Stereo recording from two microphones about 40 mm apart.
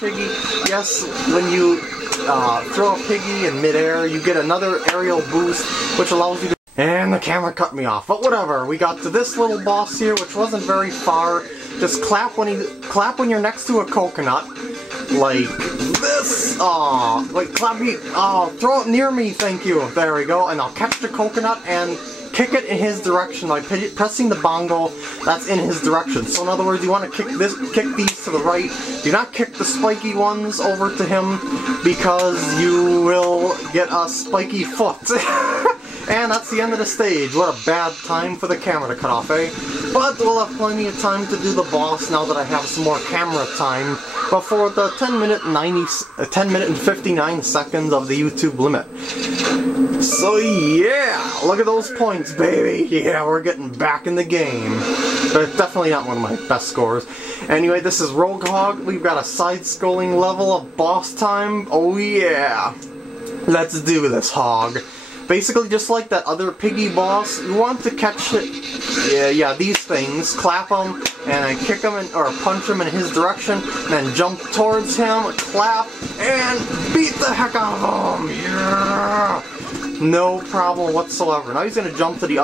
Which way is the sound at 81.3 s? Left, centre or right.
Right.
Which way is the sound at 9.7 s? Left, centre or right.
Right.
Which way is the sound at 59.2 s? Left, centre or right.
Right.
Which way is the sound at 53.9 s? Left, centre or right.
Right.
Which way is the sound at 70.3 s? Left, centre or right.
Right.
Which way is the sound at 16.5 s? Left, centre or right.
Right.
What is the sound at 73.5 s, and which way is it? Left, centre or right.
Dog, centre.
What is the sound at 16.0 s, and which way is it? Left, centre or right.
Music, right.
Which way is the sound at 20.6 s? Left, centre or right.
Right.